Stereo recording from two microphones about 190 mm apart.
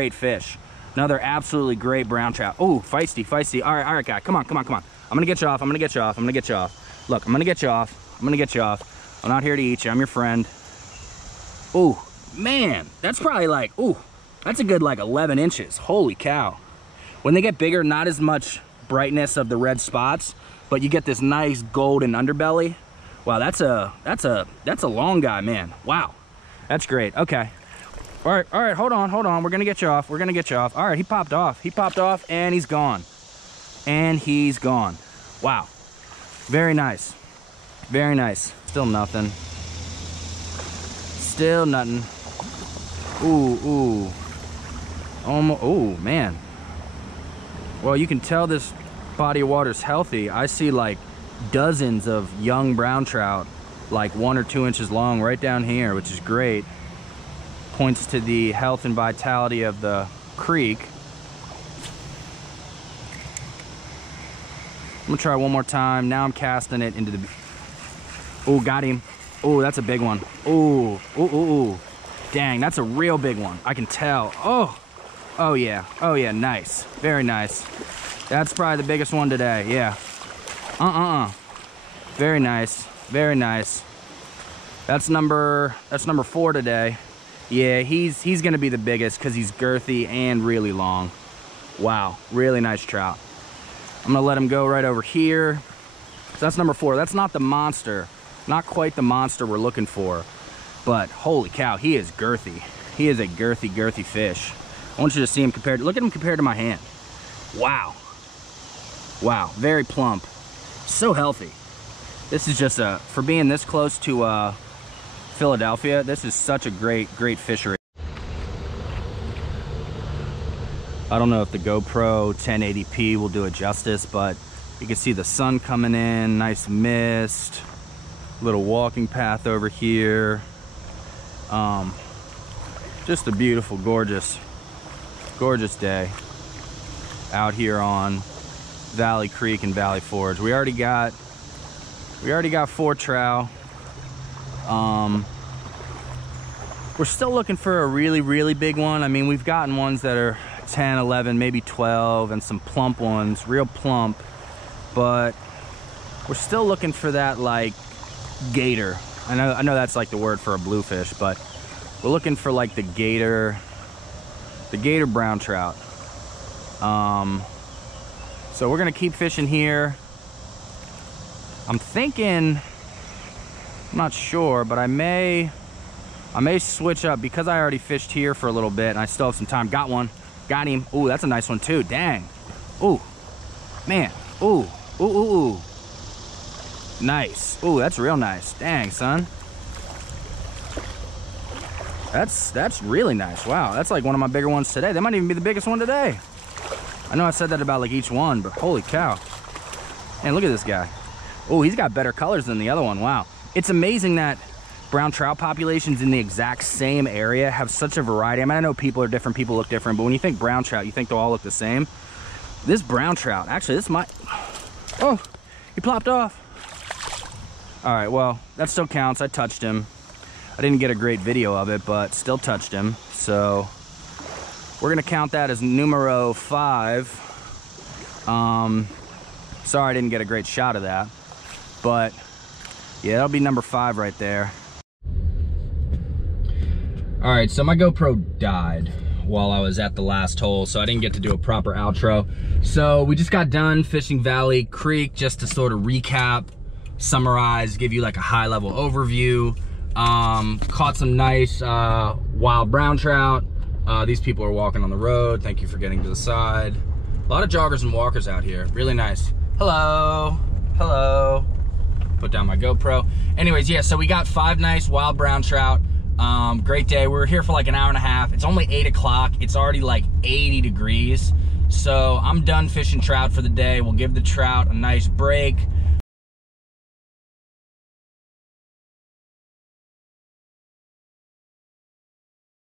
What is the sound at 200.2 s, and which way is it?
Speech, 15° left (ahead or behind).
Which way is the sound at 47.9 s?
15° left (ahead or behind).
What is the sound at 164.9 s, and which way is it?
Speech, 15° left (ahead or behind).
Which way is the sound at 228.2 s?
15° left (ahead or behind).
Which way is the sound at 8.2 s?
15° left (ahead or behind).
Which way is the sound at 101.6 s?
15° left (ahead or behind).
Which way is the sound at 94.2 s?
15° left (ahead or behind).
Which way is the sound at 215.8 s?
15° left (ahead or behind).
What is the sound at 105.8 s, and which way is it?
Speech, 15° left (ahead or behind).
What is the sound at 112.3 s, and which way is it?
Speech, 10° left (ahead or behind).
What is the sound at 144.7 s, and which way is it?
Speech, 15° left (ahead or behind).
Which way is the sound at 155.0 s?
20° left (ahead or behind).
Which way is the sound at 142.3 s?
15° left (ahead or behind).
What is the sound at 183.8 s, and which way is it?
Speech, 15° left (ahead or behind).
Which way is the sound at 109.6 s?
10° left (ahead or behind).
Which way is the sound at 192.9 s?
15° left (ahead or behind).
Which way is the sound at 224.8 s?
20° left (ahead or behind).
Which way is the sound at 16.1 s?
45° right (ahead or behind).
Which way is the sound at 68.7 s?
15° left (ahead or behind).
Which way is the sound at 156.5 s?
15° left (ahead or behind).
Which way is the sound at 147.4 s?
15° left (ahead or behind).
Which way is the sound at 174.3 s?
15° left (ahead or behind).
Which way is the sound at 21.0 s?
10° left (ahead or behind).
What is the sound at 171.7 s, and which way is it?
Speech, 15° left (ahead or behind).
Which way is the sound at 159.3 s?
15° left (ahead or behind).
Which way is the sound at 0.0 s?
15° left (ahead or behind).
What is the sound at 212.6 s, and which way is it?
Speech, 15° left (ahead or behind).